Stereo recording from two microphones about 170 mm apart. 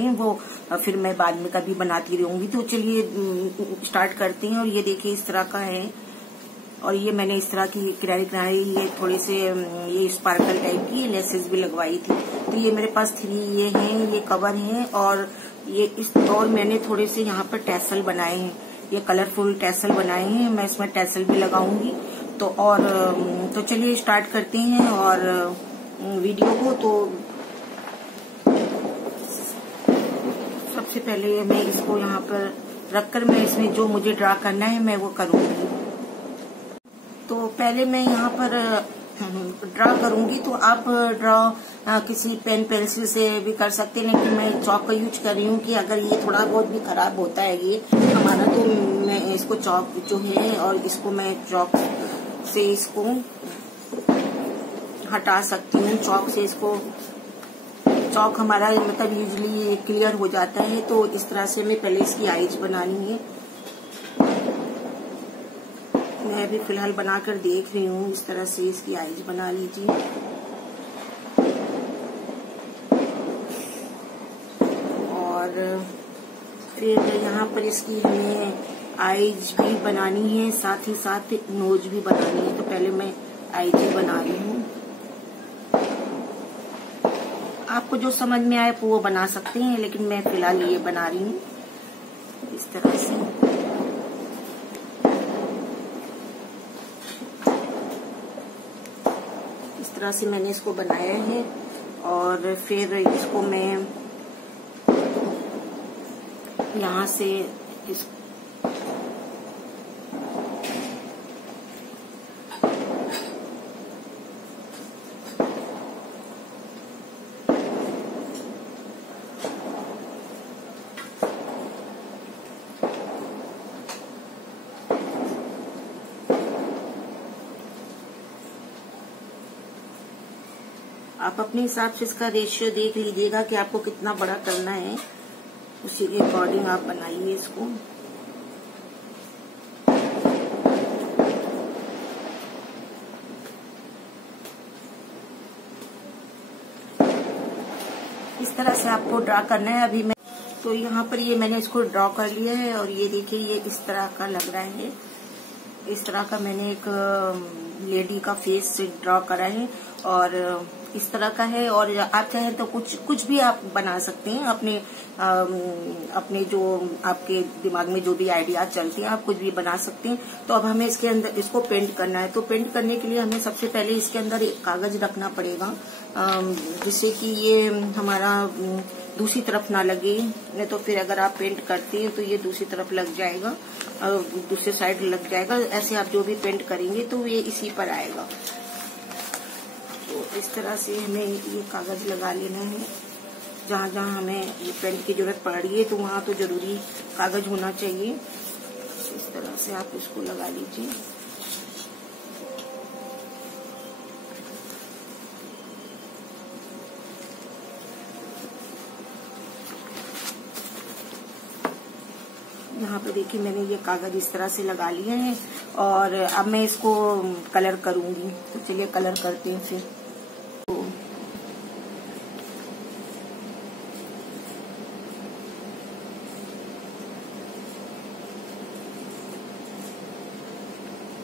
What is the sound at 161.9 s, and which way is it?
Speech, 15° left (ahead or behind).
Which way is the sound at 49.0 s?
20° left (ahead or behind).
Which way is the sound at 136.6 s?
10° left (ahead or behind).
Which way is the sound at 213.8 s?
10° left (ahead or behind).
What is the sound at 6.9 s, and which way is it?
A woman's voice, 10° left (ahead or behind).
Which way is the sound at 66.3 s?
15° left (ahead or behind).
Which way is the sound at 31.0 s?
10° left (ahead or behind).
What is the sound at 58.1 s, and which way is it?
A woman's voice, 15° left (ahead or behind).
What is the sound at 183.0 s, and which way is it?
Speech, 10° left (ahead or behind).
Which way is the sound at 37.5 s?
15° left (ahead or behind).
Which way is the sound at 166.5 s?
15° left (ahead or behind).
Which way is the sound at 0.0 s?
10° left (ahead or behind).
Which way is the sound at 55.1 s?
15° left (ahead or behind).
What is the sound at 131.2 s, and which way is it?
A woman's voice, 10° left (ahead or behind).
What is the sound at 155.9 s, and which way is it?
Speech, 15° left (ahead or behind).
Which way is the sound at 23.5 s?
10° left (ahead or behind).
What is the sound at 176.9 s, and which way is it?
Speech, 20° left (ahead or behind).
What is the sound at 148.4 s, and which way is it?
Speech, 15° left (ahead or behind).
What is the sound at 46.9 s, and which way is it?
Speech, 20° left (ahead or behind).